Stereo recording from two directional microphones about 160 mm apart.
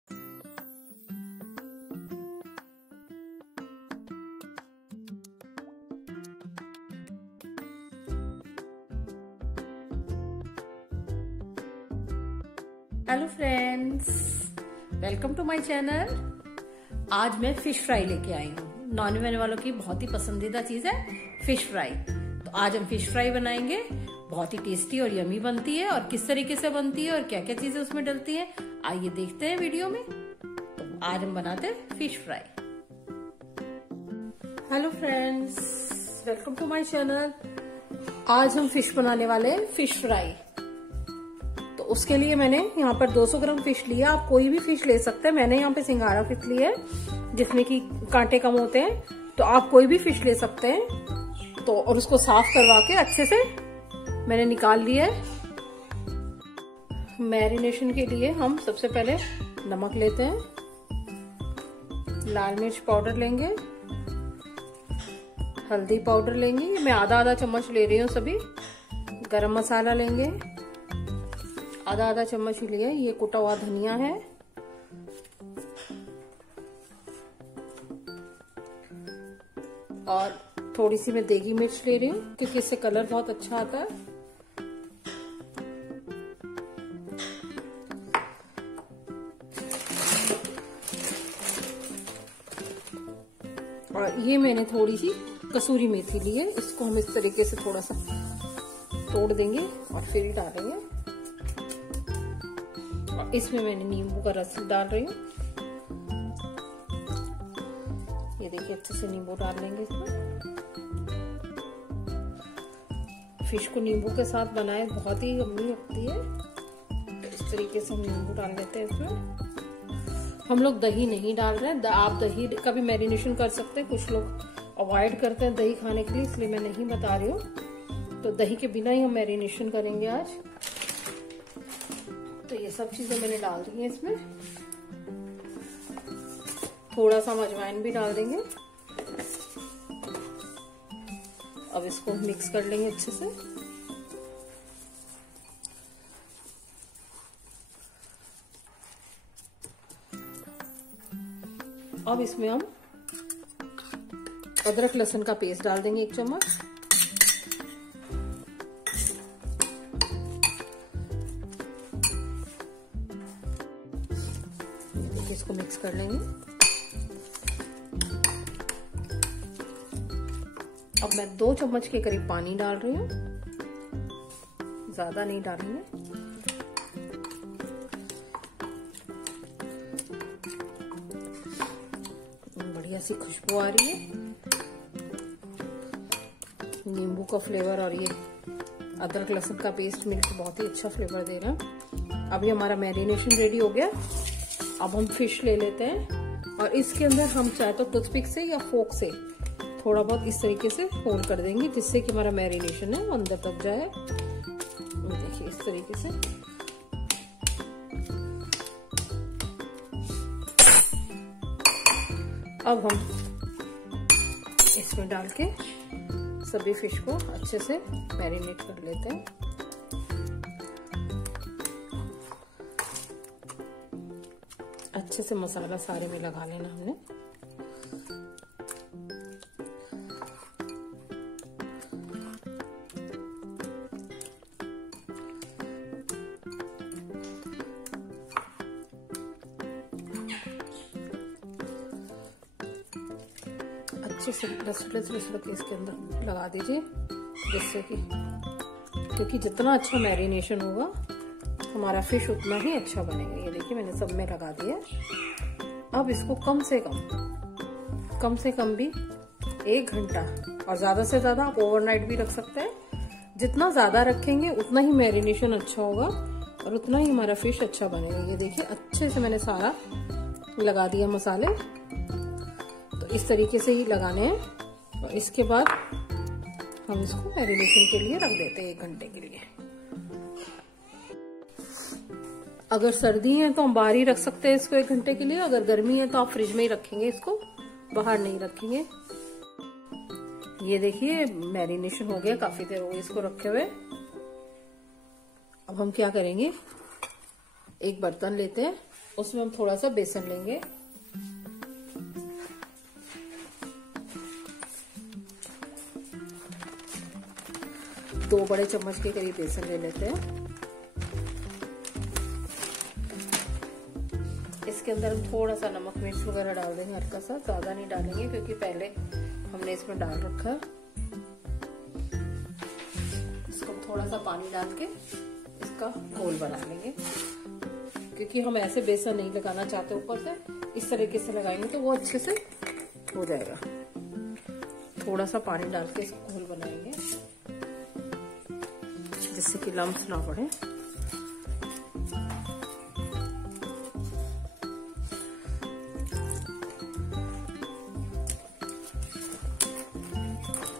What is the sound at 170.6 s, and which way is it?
Dishes, centre (ahead or behind).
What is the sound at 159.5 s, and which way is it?
Stir, 10° left (ahead or behind).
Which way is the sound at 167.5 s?
Centre (ahead or behind).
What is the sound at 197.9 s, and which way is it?
Speech, 25° left (ahead or behind).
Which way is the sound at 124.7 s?
55° left (ahead or behind).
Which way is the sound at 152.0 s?
45° left (ahead or behind).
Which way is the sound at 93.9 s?
20° left (ahead or behind).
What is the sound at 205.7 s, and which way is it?
Speech, 30° left (ahead or behind).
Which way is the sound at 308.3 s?
20° left (ahead or behind).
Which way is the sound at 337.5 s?
Centre (ahead or behind).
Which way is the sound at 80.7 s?
15° left (ahead or behind).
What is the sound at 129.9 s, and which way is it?
Speech, 15° left (ahead or behind).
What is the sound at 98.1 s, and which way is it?
Music, centre (ahead or behind).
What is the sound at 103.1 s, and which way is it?
Speech, 35° left (ahead or behind).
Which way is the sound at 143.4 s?
Centre (ahead or behind).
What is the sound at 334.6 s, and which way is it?
Music, centre (ahead or behind).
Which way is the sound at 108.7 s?
35° left (ahead or behind).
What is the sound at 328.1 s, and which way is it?
A woman's voice, 30° left (ahead or behind).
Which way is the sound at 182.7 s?
25° left (ahead or behind).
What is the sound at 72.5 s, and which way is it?
A woman's voice, 20° left (ahead or behind).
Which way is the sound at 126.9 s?
45° left (ahead or behind).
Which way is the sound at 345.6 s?
Centre (ahead or behind).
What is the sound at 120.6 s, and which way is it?
A woman's voice, 35° left (ahead or behind).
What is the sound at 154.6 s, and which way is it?
A woman's voice, 25° left (ahead or behind).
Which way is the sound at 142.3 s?
50° left (ahead or behind).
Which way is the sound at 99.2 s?
35° left (ahead or behind).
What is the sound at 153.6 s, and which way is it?
Music, centre (ahead or behind).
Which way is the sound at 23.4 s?
5° left (ahead or behind).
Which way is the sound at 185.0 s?
Centre (ahead or behind).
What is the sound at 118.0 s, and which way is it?
A woman's voice, 40° left (ahead or behind).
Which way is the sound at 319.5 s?
Centre (ahead or behind).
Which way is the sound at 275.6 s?
Centre (ahead or behind).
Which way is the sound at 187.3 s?
25° left (ahead or behind).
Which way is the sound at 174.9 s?
15° left (ahead or behind).